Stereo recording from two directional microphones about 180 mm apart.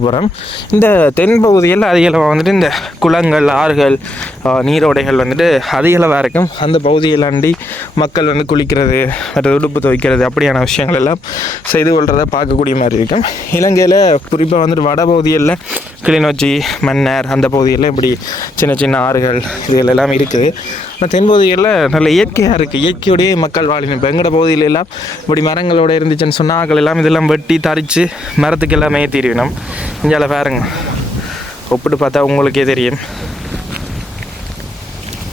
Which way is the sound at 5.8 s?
10° right (ahead or behind).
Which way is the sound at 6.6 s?
30° left (ahead or behind).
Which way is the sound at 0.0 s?
30° left (ahead or behind).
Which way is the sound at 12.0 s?
50° left (ahead or behind).